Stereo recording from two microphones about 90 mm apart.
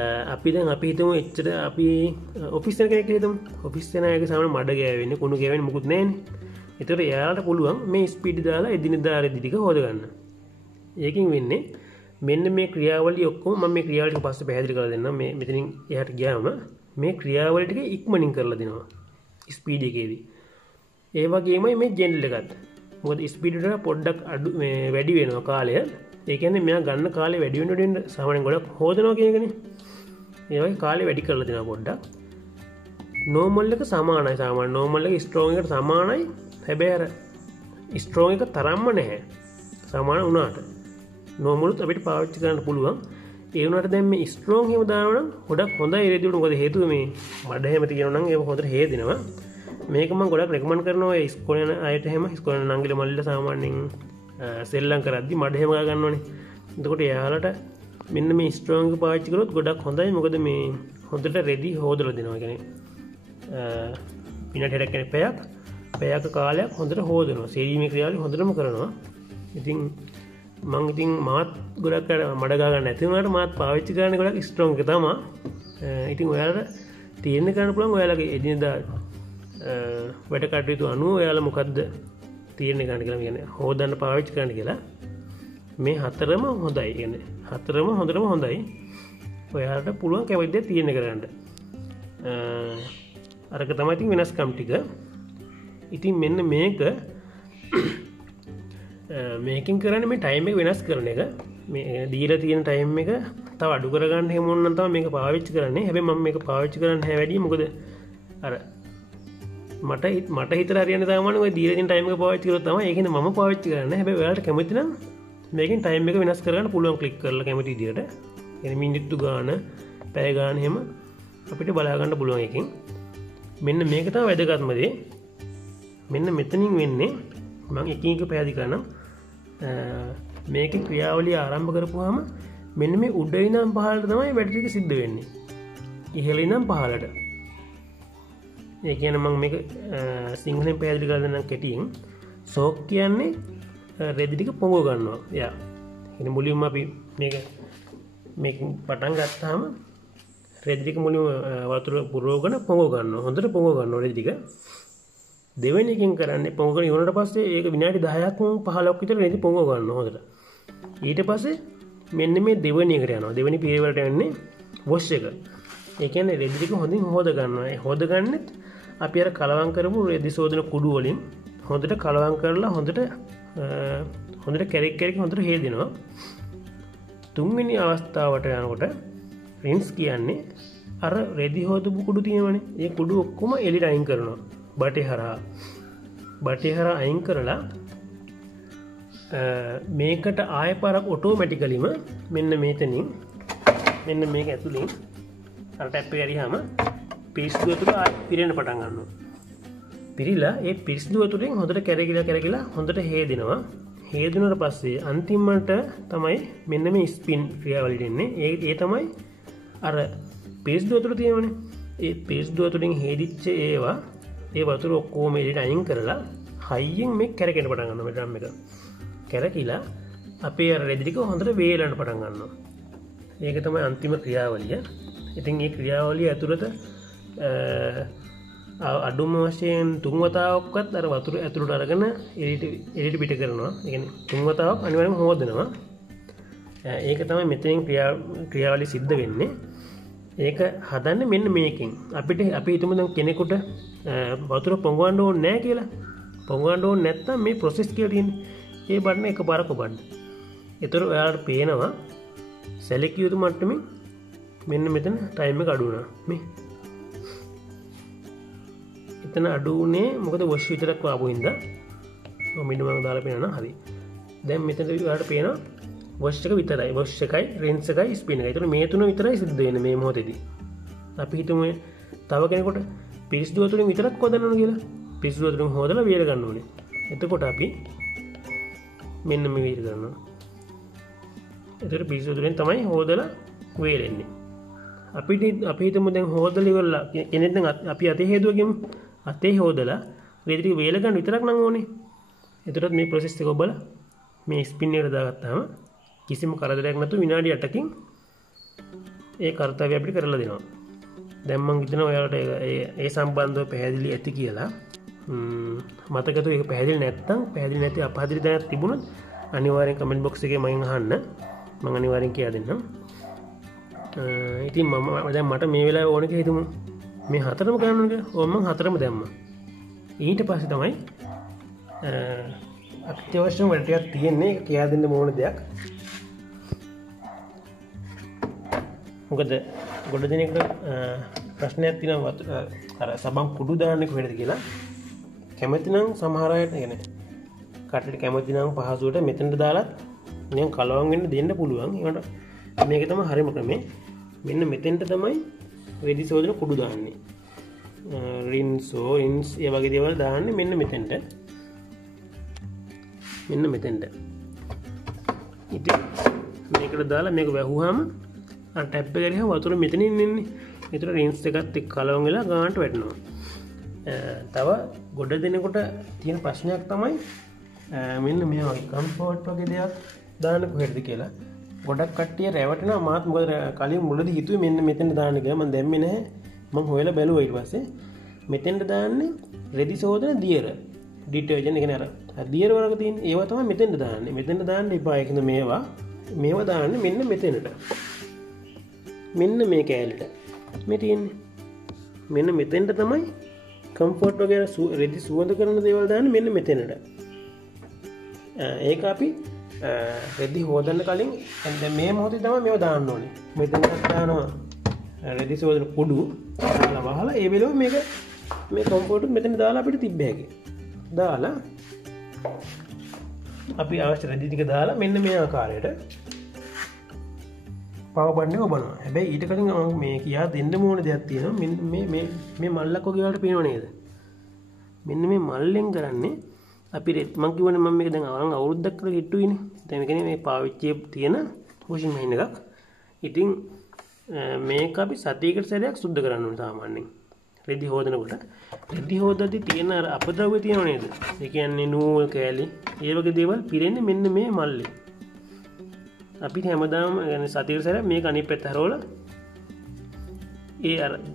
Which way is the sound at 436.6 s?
25° right (ahead or behind).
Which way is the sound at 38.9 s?
30° right (ahead or behind).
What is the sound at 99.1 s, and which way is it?
Speech, 20° right (ahead or behind).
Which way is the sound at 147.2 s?
55° right (ahead or behind).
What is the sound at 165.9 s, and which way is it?
Speech, 45° right (ahead or behind).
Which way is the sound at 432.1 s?
30° right (ahead or behind).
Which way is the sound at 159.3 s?
35° right (ahead or behind).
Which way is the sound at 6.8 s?
35° right (ahead or behind).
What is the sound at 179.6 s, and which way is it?
Speech, 40° right (ahead or behind).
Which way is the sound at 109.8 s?
5° right (ahead or behind).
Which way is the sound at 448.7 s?
5° right (ahead or behind).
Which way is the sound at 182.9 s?
Centre (ahead or behind).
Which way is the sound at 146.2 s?
35° right (ahead or behind).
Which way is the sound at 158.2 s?
30° right (ahead or behind).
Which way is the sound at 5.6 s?
5° right (ahead or behind).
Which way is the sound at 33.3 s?
35° right (ahead or behind).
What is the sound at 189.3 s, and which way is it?
Speech, 30° right (ahead or behind).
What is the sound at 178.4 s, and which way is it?
Speech, 30° right (ahead or behind).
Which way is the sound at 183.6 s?
30° right (ahead or behind).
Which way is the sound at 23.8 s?
30° right (ahead or behind).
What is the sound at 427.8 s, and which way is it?
Speech, 20° right (ahead or behind).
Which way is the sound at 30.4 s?
30° right (ahead or behind).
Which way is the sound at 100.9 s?
20° right (ahead or behind).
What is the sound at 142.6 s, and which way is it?
Speech, 35° right (ahead or behind).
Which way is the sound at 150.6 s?
35° right (ahead or behind).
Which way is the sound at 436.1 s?
40° right (ahead or behind).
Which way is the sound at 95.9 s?
10° right (ahead or behind).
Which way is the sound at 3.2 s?
Centre (ahead or behind).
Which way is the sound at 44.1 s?
40° right (ahead or behind).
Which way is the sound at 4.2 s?
30° right (ahead or behind).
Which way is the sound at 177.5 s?
35° right (ahead or behind).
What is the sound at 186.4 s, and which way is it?
Speech, 25° right (ahead or behind).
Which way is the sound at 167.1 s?
35° right (ahead or behind).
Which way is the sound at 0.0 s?
30° right (ahead or behind).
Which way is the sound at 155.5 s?
40° right (ahead or behind).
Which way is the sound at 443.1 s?
30° right (ahead or behind).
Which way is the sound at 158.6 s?
45° right (ahead or behind).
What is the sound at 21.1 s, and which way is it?
Speech, 40° right (ahead or behind).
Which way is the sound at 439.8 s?
30° right (ahead or behind).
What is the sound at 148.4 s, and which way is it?
Speech, 35° right (ahead or behind).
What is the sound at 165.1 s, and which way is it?
Speech, 30° right (ahead or behind).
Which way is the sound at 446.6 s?
30° right (ahead or behind).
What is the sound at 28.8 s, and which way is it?
Speech, 15° right (ahead or behind).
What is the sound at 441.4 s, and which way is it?
Speech, centre (ahead or behind).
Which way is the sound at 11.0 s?
25° right (ahead or behind).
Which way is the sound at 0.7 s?
30° right (ahead or behind).